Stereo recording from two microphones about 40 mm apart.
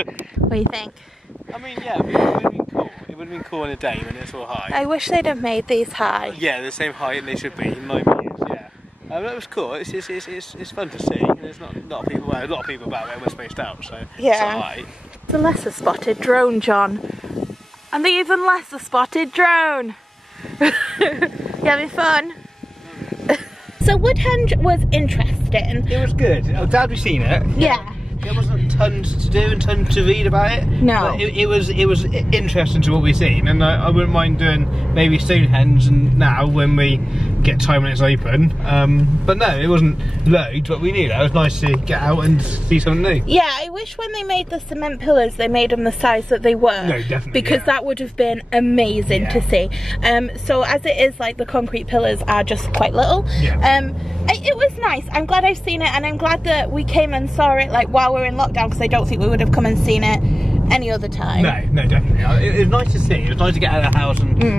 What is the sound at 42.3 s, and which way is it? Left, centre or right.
Speech, right.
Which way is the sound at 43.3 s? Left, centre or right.
Centre.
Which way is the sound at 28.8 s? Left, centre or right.
Right.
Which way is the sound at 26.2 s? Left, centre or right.
Right.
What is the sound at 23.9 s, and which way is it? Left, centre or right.
Speech, centre.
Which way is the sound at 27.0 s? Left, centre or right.
Centre.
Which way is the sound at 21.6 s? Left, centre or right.
Centre.